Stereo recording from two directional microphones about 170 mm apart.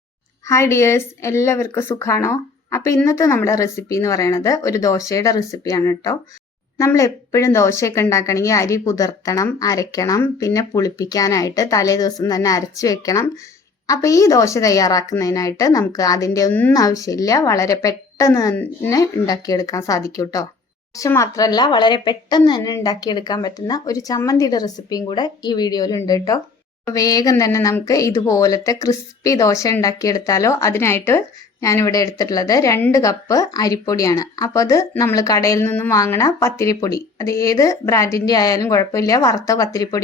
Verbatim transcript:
Hi dears, എല്ലാവർക്കും സുഖമാണോ? അപ്പോൾ ഇന്നത്തെ നമ്മുടെ റെസിപ്പി എന്ന് പറയുന്നത് ഒരു ദോശയുടെ റെസിപ്പിയാണ് കേട്ടോ. നമ്മൾ എപ്പോഴും ദോശയൊക്കെ ഉണ്ടാക്കണമെങ്കിൽ അരി കുതിർത്തണം, അരയ്ക്കണം, പിന്നെ പുളിപ്പിക്കാനായിട്ട് തലേ ദിവസം തന്നെ അരച്ച് വെക്കണം. അപ്പോൾ ഈ ദോശ തയ്യാറാക്കുന്നതിനായിട്ട് നമുക്ക് അതിൻ്റെ ഒന്നും ആവശ്യമില്ല, വളരെ പെട്ടെന്ന് തന്നെ ഉണ്ടാക്കിയെടുക്കാൻ സാധിക്കും കേട്ടോ. ദോശ മാത്രമല്ല, വളരെ പെട്ടെന്ന് തന്നെ ഉണ്ടാക്കിയെടുക്കാൻ പറ്റുന്ന ഒരു ചമ്മന്തിയുടെ റെസിപ്പിയും കൂടെ ഈ വീഡിയോയിലുണ്ട് കേട്ടോ. വേഗം തന്നെ നമുക്ക് ഇതുപോലത്തെ ക്രിസ്പി ദോശ ഉണ്ടാക്കിയെടുത്താലോ. അതിനായിട്ട് ഞാനിവിടെ എടുത്തിട്ടുള്ളത് രണ്ട് കപ്പ് അരിപ്പൊടിയാണ്. അപ്പോൾ അത് നമ്മൾ കടയിൽ നിന്നും വാങ്ങണ പത്തിരിപ്പൊടി, അത് ഏത് ബ്രാൻഡിൻ്റെ ആയാലും കുഴപ്പമില്ല, വറുത്ത പത്തിരിപ്പൊടി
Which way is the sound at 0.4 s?
15° left (ahead or behind).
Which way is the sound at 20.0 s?
20° left (ahead or behind).